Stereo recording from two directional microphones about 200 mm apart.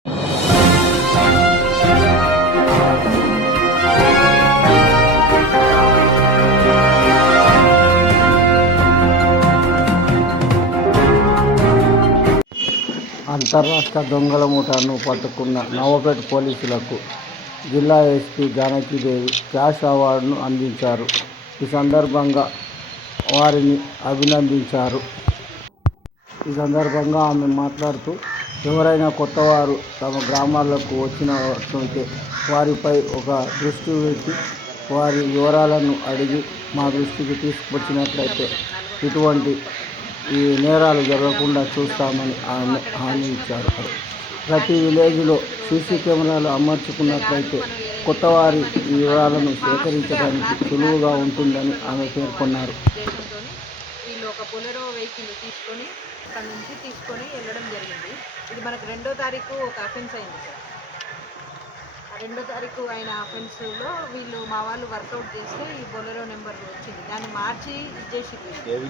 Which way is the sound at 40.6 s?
10° left (ahead or behind).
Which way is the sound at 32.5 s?
15° left (ahead or behind).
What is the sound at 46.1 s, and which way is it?
Speech, 10° left (ahead or behind).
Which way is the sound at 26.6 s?
5° left (ahead or behind).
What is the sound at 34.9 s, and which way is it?
Speech, 10° left (ahead or behind).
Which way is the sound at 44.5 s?
10° left (ahead or behind).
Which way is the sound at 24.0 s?
15° left (ahead or behind).